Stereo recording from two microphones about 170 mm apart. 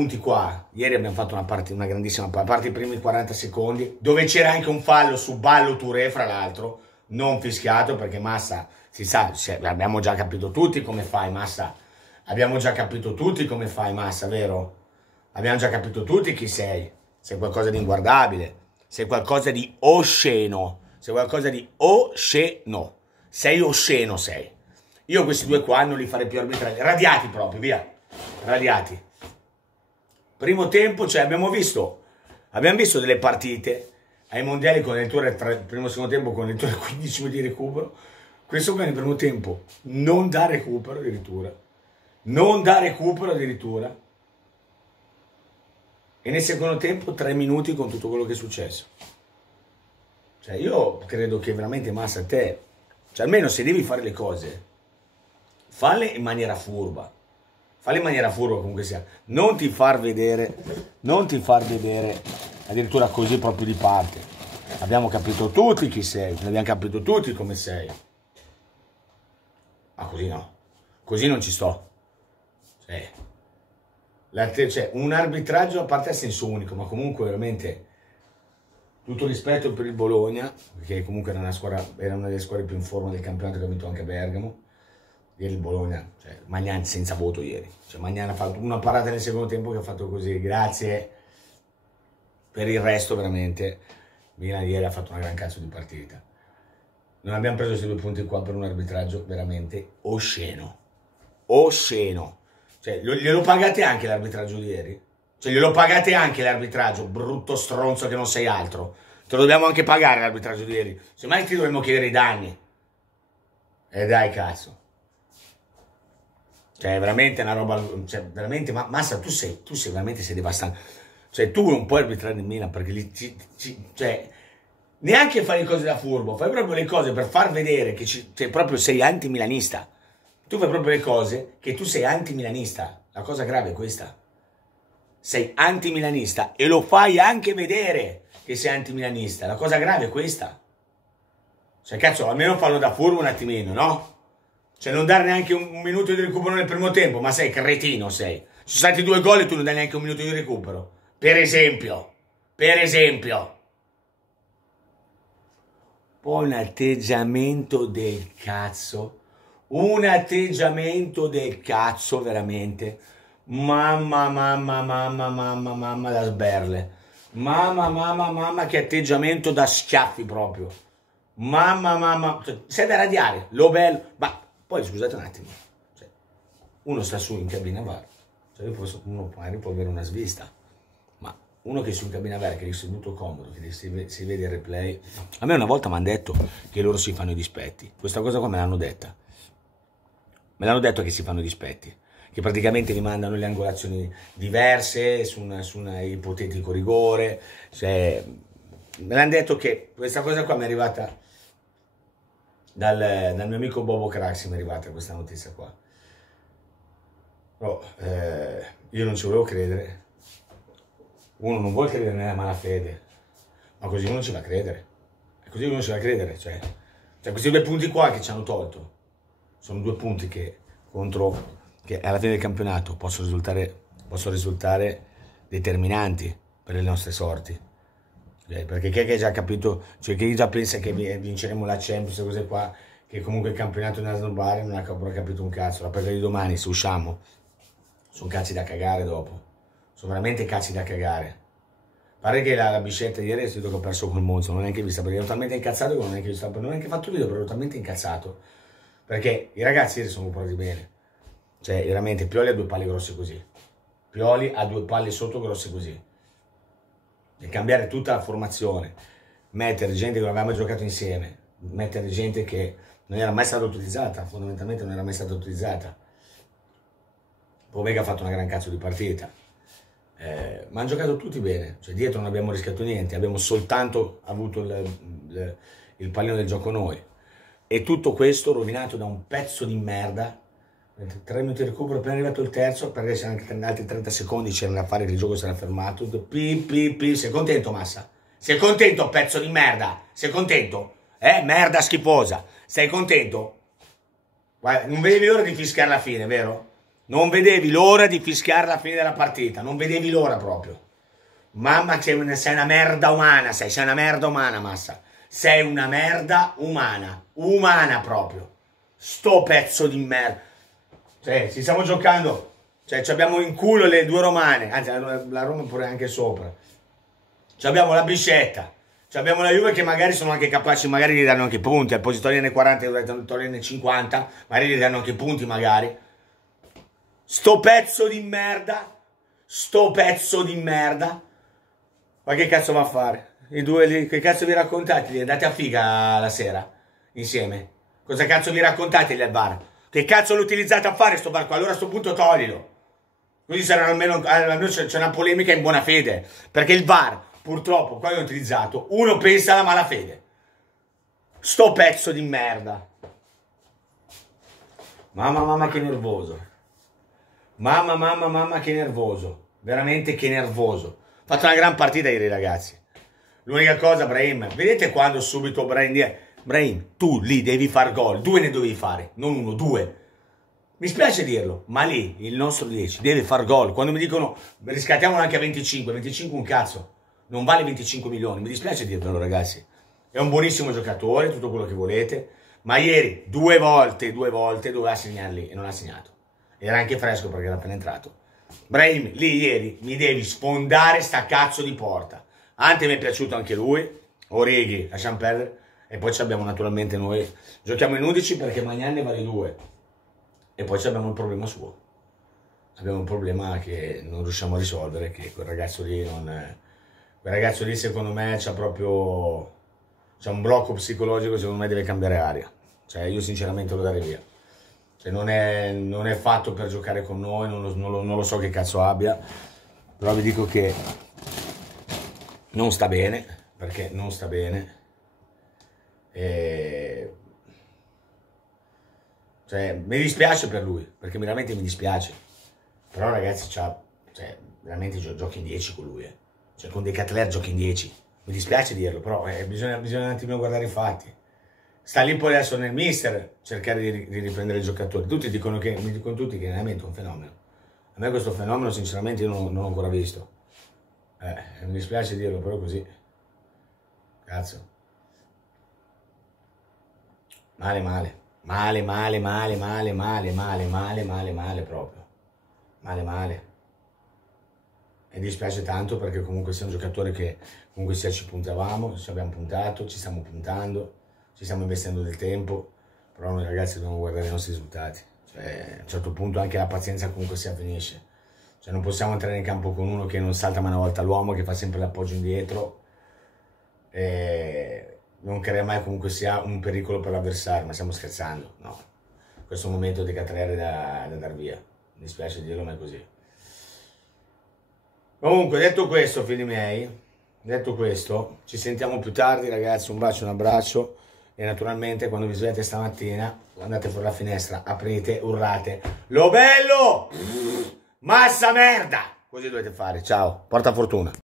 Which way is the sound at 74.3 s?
5° right (ahead or behind).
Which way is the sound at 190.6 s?
10° right (ahead or behind).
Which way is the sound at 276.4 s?
15° right (ahead or behind).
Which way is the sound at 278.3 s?
10° right (ahead or behind).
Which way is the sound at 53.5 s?
10° right (ahead or behind).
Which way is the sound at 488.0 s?
Centre (ahead or behind).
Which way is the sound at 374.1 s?
15° right (ahead or behind).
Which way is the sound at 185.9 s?
5° left (ahead or behind).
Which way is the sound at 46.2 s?
10° right (ahead or behind).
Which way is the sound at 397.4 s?
10° left (ahead or behind).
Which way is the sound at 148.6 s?
5° left (ahead or behind).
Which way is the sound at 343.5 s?
5° right (ahead or behind).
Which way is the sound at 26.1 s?
15° right (ahead or behind).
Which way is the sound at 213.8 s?
Centre (ahead or behind).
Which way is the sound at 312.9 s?
Centre (ahead or behind).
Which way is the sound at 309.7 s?
Centre (ahead or behind).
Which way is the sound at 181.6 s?
5° right (ahead or behind).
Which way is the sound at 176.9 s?
Centre (ahead or behind).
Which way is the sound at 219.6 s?
10° right (ahead or behind).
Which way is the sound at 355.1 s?
10° right (ahead or behind).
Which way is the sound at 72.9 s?
Centre (ahead or behind).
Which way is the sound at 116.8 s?
10° right (ahead or behind).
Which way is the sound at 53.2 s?
Centre (ahead or behind).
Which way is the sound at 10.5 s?
15° right (ahead or behind).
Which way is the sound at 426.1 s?
Centre (ahead or behind).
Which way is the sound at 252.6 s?
15° right (ahead or behind).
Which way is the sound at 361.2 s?
5° left (ahead or behind).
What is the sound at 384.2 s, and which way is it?
Speech, 15° right (ahead or behind).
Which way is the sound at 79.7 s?
5° right (ahead or behind).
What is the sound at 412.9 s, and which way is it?
Speech, 15° right (ahead or behind).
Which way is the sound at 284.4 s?
Centre (ahead or behind).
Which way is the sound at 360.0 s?
10° right (ahead or behind).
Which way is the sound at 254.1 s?
Centre (ahead or behind).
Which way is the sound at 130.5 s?
10° right (ahead or behind).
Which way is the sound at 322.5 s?
20° right (ahead or behind).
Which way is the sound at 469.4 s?
Centre (ahead or behind).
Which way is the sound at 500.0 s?
15° right (ahead or behind).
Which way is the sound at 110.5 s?
10° right (ahead or behind).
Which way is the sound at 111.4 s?
Centre (ahead or behind).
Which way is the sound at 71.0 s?
10° right (ahead or behind).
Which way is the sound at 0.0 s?
Centre (ahead or behind).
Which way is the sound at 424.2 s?
Centre (ahead or behind).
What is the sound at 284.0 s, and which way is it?
Speech, 15° right (ahead or behind).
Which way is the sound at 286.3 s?
Centre (ahead or behind).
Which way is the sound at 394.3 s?
15° right (ahead or behind).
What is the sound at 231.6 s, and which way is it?
Speech, 15° right (ahead or behind).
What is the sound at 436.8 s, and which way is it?
Speech, 5° right (ahead or behind).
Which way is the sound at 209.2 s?
Centre (ahead or behind).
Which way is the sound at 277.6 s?
5° left (ahead or behind).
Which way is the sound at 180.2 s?
5° right (ahead or behind).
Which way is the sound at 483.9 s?
Centre (ahead or behind).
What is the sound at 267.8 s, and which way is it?
Speech, centre (ahead or behind).